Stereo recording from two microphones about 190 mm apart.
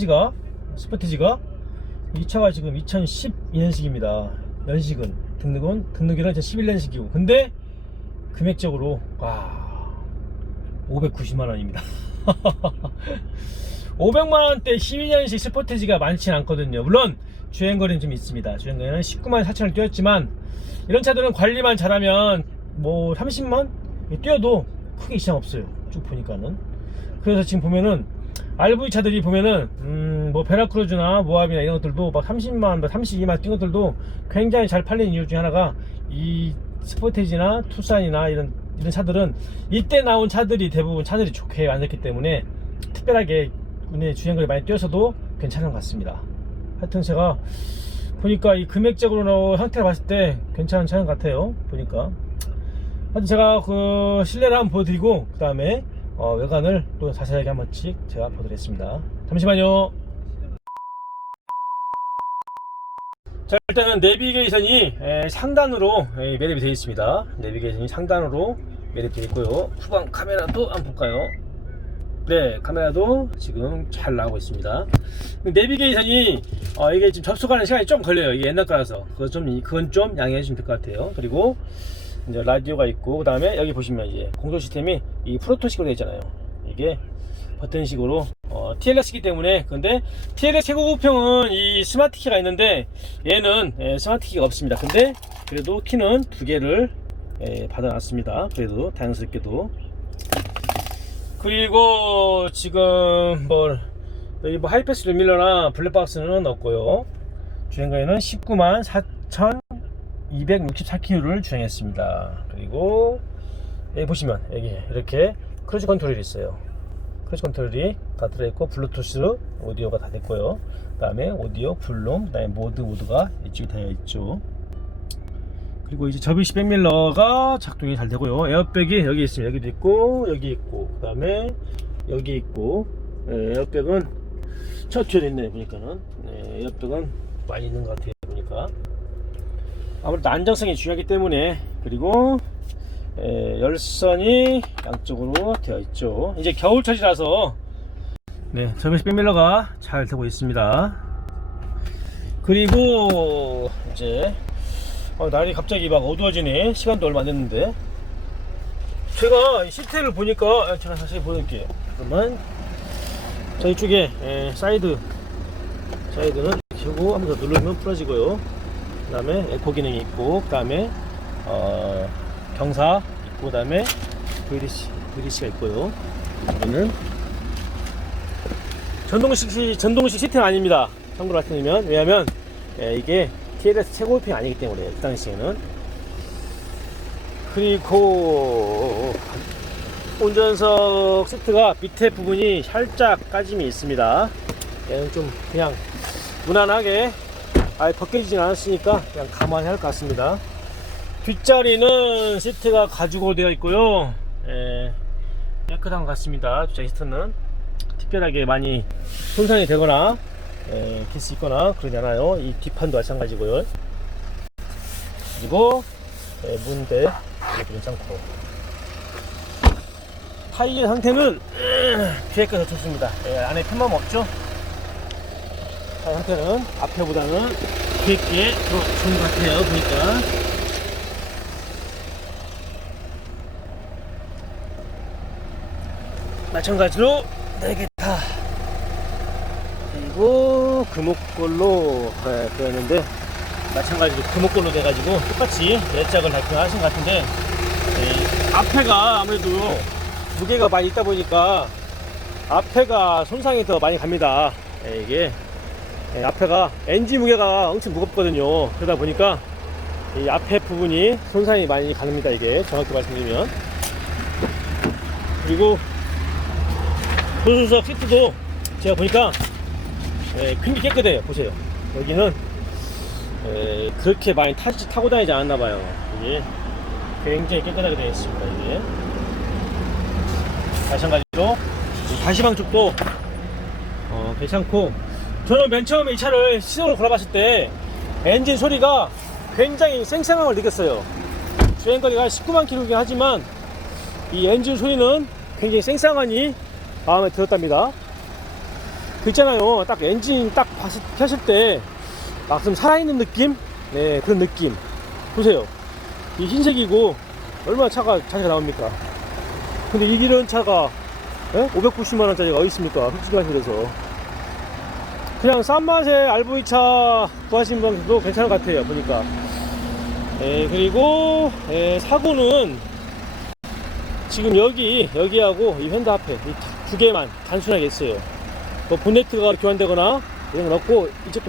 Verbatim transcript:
스포티지가 스포티지가 이 차가 지금 이천십이 년식입니다. 연식은 등록은 등록일은 이천십일 년식이고, 근데 금액적으로 와 오백구십만 원입니다. 오백만 원대 십이 년식 스포티지가 많지는 않거든요. 물론 주행거리는 좀 있습니다. 주행거리는 십구만 사천을 뛰었지만, 이런 차들은 관리만 잘하면 뭐 삼십만 뛰어도 크게 이상 없어요. 쭉 보니까는. 그래서 지금 보면은 알브이 차들이 보면은 음뭐 베라크루즈나 모하비나 이런 것들도 막 삼십만, 삼십이만 뛴 것들도 굉장히 잘 팔리는 이유 중에 하나가, 이 스포티지나 투싼이나 이런 이런 차들은 이때 나온 차들이 대부분 차들이 좋게 만들었기 때문에 특별하게 주행거리 많이 뛰어서도 괜찮은 것 같습니다. 하여튼 제가 보니까 이 금액적으로 형태를 봤을 때 괜찮은 차인 것 같아요. 보니까. 하여튼 제가 그 실내를 한번 보여드리고, 그 다음에 어 외관을 또 자세하게 한 번씩 제가 보여드리겠습니다. 잠시만요. 자, 일단은 내비게이션이 에, 상단으로 에, 매립이 되어 있습니다. 내비게이션이 상단으로 매립되어 있고요. 후방 카메라도 한번 볼까요? 네, 카메라도 지금 잘 나오고 있습니다. 내비게이션이 어, 이게 지금 접속하는 시간이 좀 걸려요. 이게 옛날 거라서 그거 좀, 그건 좀 양해해 주시면 될 것 같아요. 그리고 이제 라디오가 있고, 그 다음에 여기 보시면 이제 공조 시스템이 이 프로토식으로 되어 있잖아요. 이게 버튼식으로 어, 티엘엑스이기 때문에. 근데 티엘엑스 최고급형은 이 스마트 키가 있는데 얘는 예, 스마트 키가 없습니다. 근데 그래도 키는 두 개를 예, 받아놨습니다. 그래도 다행스럽게도. 그리고 지금 뭐 여기 뭐 하이패스 루밀러나 블랙박스는 없고요. 주행거리는 십구만 사천이백육십사 킬로미터를 주행했습니다. 그리고 여기 보시면 여기 이렇게 크루즈 컨트롤이 있어요. 크루즈 컨트롤이 다 들어있고, 블루투스 오디오가 다 됐고요. 그 다음에 오디오, 볼륨, 그 다음에 모드 모드가 이쪽에 되어 있죠. 그리고 이제 접이식 백밀러가 작동이 잘 되고요. 에어백이 여기 있습니다. 여기도 있고, 여기 있고, 그 다음에 여기 있고, 네, 에어백은 저 뒤에 있네요. 보니까는 네, 에어백은 많이 있는 것 같아요. 보니까 아무래도 안정성이 중요하기 때문에. 그리고 에, 열선이 양쪽으로 되어 있죠. 이제 겨울철이라서 네, 접이식 백밀러가 잘 되고 있습니다. 그리고 이제 어, 날이 갑자기 막 어두워지네. 시간도 얼마 안 됐는데. 제가 이 시트를 보니까 제가 다시 보여드릴게요. 잠깐만. 자, 이쪽에 에, 사이드 사이드는 이거 한번 더 누르면 풀어지고요. 그 다음에 에코 기능이 있고, 그 다음에 어, 경사 있고, 그 다음에 브이디씨, 브이디씨가 있고요. 이거는 전동식, 전동식 시트는 아닙니다. 참고로 말씀드리면. 왜냐면 예, 이게 티엘에스 최고 호핑이 아니기 때문에 그 당시에는. 그리고 운전석 시트가 밑에 부분이 살짝 까짐이 있습니다. 얘는 좀 그냥 무난하게 아예 벗겨지진 않았으니까 그냥 감안해야 할 것 같습니다. 뒷자리는 시트가 가죽으로 되어 있고요. 예, 깨끗한 것 같습니다. 뒷자리 시트는 특별하게 많이 손상이 되거나 예, 기스 있거나 그러지 않아요. 이 뒷판도 마찬가지고요. 그리고 예, 문대 괜찮고 타이어 상태는 뒤에까지 좋습니다. 예, 안에 편맘 없죠. 타이어 상태는 앞에보다는 뒤에 더 좋은 것 같아요. 보니까 마찬가지로 네 개 다. 그리고 금옥골로 네, 되었는데 마찬가지로 금옥골로 돼가지고 똑같이 내짝을 달성하신 것 같은데 네, 앞에가 아무래도 무게가 많이 있다 보니까 앞에가 손상이 더 많이 갑니다. 네, 이게 네, 앞에가 엔진 무게가 엄청 무겁거든요. 그러다 보니까 이 앞에 부분이 손상이 많이 갑니다. 이게 정확히 말씀드리면. 그리고 조수석 시트도 제가 보니까 예, 굉장히 깨끗해요. 보세요. 여기는 예, 그렇게 많이 타지, 타고 다니지 않았나봐요. 이게 굉장히 깨끗하게 되어 있습니다. 이게 마찬가지로 가시방 쪽도 어, 괜찮고, 저는 맨 처음에 이 차를 시동을 걸어봤을 때 엔진 소리가 굉장히 쌩쌩함을 느꼈어요. 주행거리가 십구만 킬로미터이긴 하지만 이 엔진 소리는 굉장히 쌩쌩하니 마음에 들었답니다. 그 있잖아요, 딱 엔진 딱 켰을 때 막 좀 살아있는 느낌? 네, 그런 느낌. 보세요, 이 흰색이고 얼마나 차가 자세가 나옵니까? 근데 이런 차가 네? 오백구십만 원짜리가 어디 있습니까? 솔직히 말해서 그냥 싼 맛에 알브이 차 구하시는 분들도 괜찮은 것 같아요. 보니까. 네, 그리고 네, 사고는 지금 여기 여기하고 이 휀다 앞에 이 두 개만 단순하게 있어요. 뭐 본네트가 교환되거나 이런 건 없고, 이쪽도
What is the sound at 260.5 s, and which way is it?
Speech, 10° left (ahead or behind).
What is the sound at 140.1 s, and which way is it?
Speech, 25° left (ahead or behind).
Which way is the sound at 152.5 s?
15° left (ahead or behind).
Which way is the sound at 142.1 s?
20° left (ahead or behind).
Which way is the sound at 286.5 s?
20° left (ahead or behind).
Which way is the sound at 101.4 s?
35° left (ahead or behind).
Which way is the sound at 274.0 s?
30° left (ahead or behind).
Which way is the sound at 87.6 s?
25° left (ahead or behind).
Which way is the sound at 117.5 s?
20° left (ahead or behind).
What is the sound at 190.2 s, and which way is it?
Speech, 15° left (ahead or behind).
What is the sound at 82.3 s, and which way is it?
Speech, 20° left (ahead or behind).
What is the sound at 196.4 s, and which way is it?
Speech, 20° left (ahead or behind).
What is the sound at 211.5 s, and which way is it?
Speech, 10° left (ahead or behind).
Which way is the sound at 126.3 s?
10° left (ahead or behind).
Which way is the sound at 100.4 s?
5° left (ahead or behind).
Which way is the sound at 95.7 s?
35° left (ahead or behind).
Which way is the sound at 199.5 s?
15° left (ahead or behind).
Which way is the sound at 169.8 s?
5° right (ahead or behind).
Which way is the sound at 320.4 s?
30° left (ahead or behind).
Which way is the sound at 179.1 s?
15° left (ahead or behind).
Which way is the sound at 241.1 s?
15° left (ahead or behind).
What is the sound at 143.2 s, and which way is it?
Speech, 30° left (ahead or behind).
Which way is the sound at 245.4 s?
30° left (ahead or behind).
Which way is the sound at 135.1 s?
5° right (ahead or behind).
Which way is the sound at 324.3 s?
25° left (ahead or behind).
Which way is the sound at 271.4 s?
20° left (ahead or behind).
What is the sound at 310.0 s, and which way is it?
Speech, 20° left (ahead or behind).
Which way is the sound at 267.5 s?
45° left (ahead or behind).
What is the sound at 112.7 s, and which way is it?
Speech, 35° left (ahead or behind).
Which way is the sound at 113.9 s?
20° left (ahead or behind).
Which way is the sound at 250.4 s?
15° left (ahead or behind).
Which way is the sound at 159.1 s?
15° left (ahead or behind).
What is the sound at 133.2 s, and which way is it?
Speech, 5° right (ahead or behind).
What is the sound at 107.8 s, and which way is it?
Speech, 10° left (ahead or behind).